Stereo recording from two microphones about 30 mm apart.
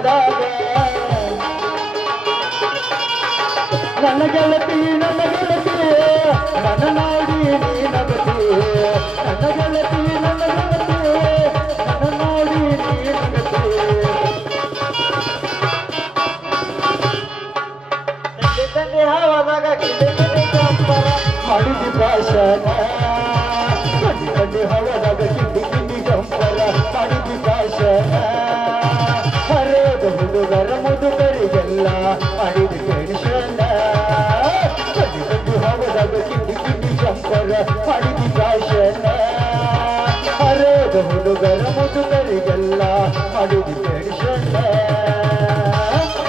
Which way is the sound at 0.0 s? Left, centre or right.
Right.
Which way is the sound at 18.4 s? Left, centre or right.
Right.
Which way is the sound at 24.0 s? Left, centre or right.
Right.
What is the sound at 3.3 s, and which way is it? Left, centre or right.
Music, right.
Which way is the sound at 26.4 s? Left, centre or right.
Right.